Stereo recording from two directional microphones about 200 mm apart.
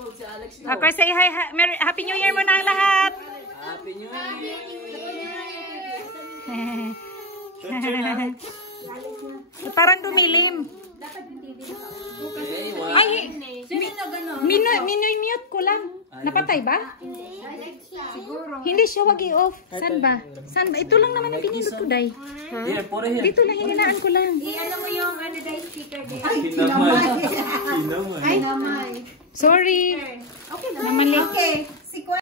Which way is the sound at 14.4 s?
45° left (ahead or behind).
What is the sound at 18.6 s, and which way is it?
A woman's voice, 45° left (ahead or behind).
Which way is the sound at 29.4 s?
40° left (ahead or behind).